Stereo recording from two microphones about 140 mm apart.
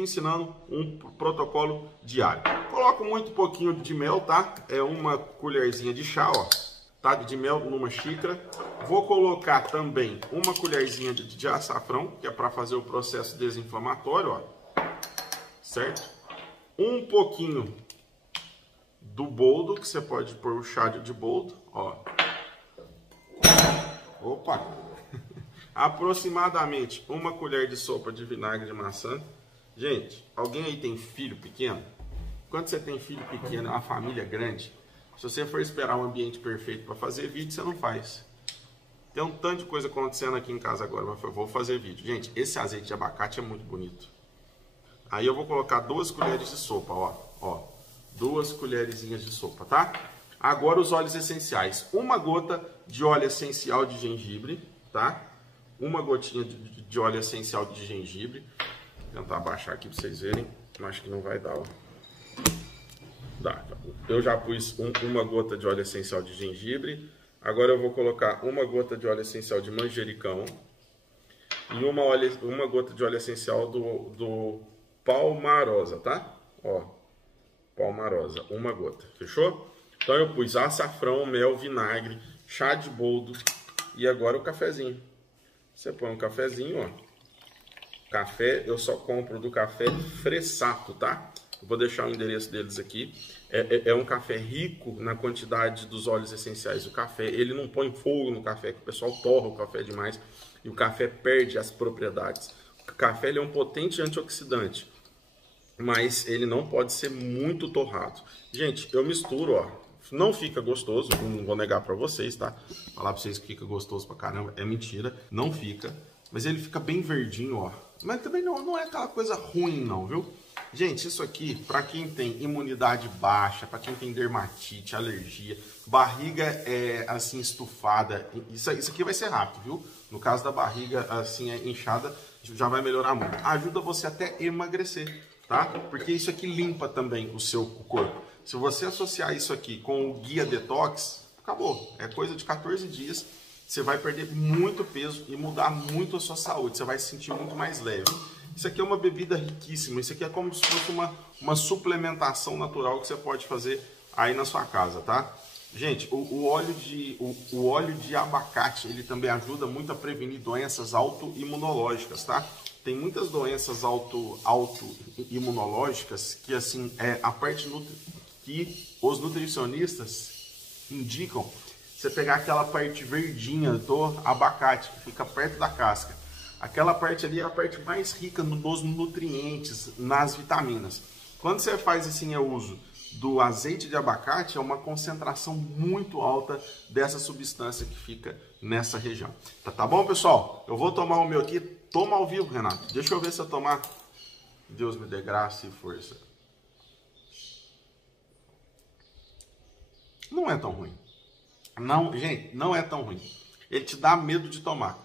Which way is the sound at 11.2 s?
Centre (ahead or behind).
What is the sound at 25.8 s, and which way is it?
Speech, 10° left (ahead or behind).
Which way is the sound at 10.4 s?
15° right (ahead or behind).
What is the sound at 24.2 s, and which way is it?
Speech, 35° left (ahead or behind).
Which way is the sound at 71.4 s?
10° left (ahead or behind).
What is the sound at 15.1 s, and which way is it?
Dishes, centre (ahead or behind).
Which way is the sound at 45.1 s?
Centre (ahead or behind).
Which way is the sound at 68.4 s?
10° left (ahead or behind).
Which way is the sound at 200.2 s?
Centre (ahead or behind).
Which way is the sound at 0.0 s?
5° left (ahead or behind).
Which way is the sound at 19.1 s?
5° left (ahead or behind).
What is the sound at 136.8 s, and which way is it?
Speech, centre (ahead or behind).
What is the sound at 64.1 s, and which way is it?
Speech, 5° left (ahead or behind).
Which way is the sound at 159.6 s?
Centre (ahead or behind).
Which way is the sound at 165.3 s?
5° left (ahead or behind).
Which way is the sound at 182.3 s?
Centre (ahead or behind).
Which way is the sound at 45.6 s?
Centre (ahead or behind).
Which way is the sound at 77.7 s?
10° left (ahead or behind).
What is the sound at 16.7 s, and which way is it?
A man's voice, 10° left (ahead or behind).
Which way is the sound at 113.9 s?
Centre (ahead or behind).